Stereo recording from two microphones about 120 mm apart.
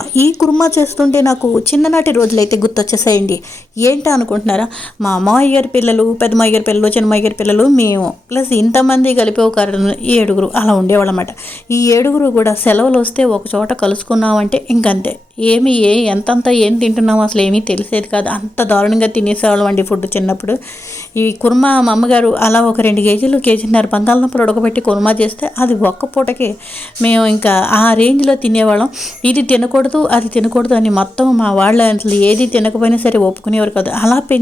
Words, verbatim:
ఈ కుర్మా చేస్తుంటే నాకు చిన్ననాటి రోజులైతే గుర్తొచ్చేసాయండి. ఏంటో అనుకుంటున్నారా, మా అమ్మయ్య గారి పిల్లలు, పెద్దమ్మాయి గారి పిల్లలు, చిన్నమ్మాయి గారి పిల్లలు, మేము ప్లస్ ఇంతమంది కలిపి ఒక ఏడుగురు అలా ఉండేవాళ్ళమాట. ఈ ఏడుగురు కూడా సెలవులు వస్తే ఒక చోట కలుసుకున్నామంటే ఇంకంతే, ఏమి ఏ ఎంతంత ఏం తింటున్నామో అసలు ఏమీ తెలిసేది కాదు. అంత దారుణంగా తినేసేవాళ్ళం అండి ఫుడ్ చిన్నప్పుడు. ఈ కుర్మా మా అమ్మగారు అలా ఒక రెండు కేజీలు కేజీన్నర బంగాళదుంపలు ఉడకబెట్టి కుర్మా చేస్తే అది ఒక్క పూటకే మేము ఇంకా ఆ రేంజ్లో తినేవాళ్ళం. ఇది తినకూడదు అది తినకూడదు అని మొత్తం మా వాళ్ళ అసలు ఏది తినకపోయినా సరే ఒప్పుకునేవారు కాదు. అలా పెంచి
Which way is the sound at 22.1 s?
10° left (ahead or behind).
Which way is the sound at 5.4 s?
20° left (ahead or behind).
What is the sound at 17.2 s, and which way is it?
Speech, 5° left (ahead or behind).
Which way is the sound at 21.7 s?
Centre (ahead or behind).